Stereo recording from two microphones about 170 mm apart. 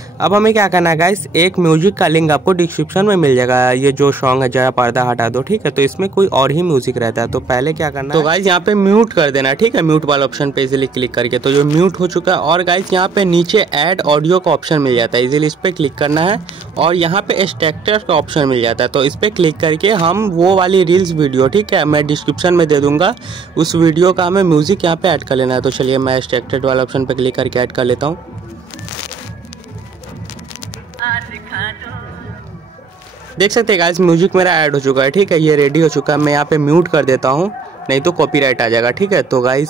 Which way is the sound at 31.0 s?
60° right (ahead or behind).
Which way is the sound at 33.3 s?
25° right (ahead or behind).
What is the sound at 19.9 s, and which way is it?
Speech, 30° right (ahead or behind).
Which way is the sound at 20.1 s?
20° right (ahead or behind).